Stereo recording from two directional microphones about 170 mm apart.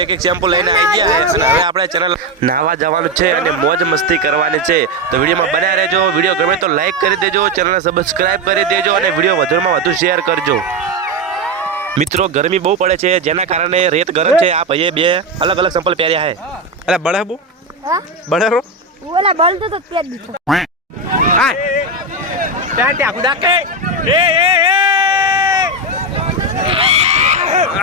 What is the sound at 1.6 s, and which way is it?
Speech, 25° right (ahead or behind).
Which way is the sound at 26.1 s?
35° right (ahead or behind).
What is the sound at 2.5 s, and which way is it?
Speech, 60° right (ahead or behind).